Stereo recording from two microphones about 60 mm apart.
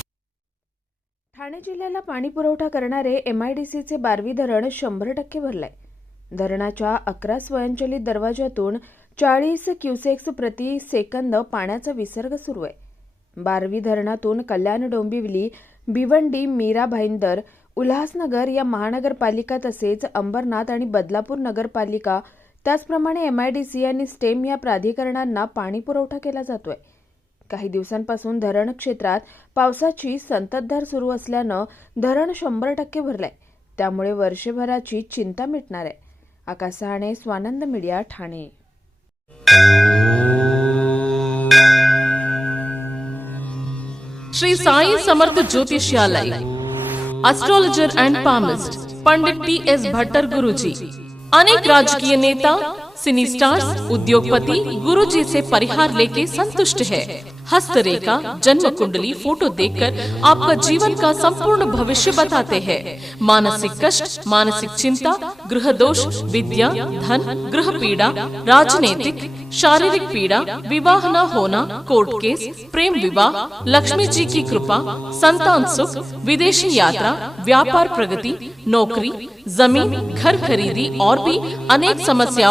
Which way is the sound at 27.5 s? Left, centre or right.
Left.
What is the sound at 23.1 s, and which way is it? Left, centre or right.
A woman's voice, left.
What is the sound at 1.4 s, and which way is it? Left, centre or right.
A woman's voice, left.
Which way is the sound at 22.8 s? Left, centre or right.
Left.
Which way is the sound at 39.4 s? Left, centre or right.
Centre.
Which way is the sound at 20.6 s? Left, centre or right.
Left.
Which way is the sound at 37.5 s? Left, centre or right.
Left.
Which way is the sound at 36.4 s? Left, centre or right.
Left.